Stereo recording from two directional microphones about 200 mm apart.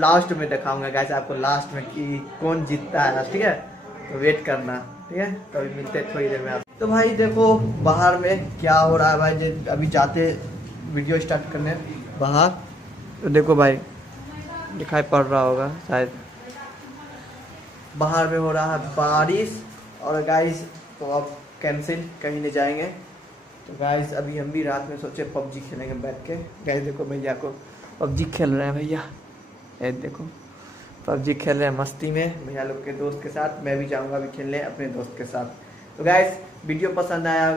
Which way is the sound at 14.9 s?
5° right (ahead or behind).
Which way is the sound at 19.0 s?
10° left (ahead or behind).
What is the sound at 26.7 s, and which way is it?
A man's voice, 45° left (ahead or behind).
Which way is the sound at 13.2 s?
10° right (ahead or behind).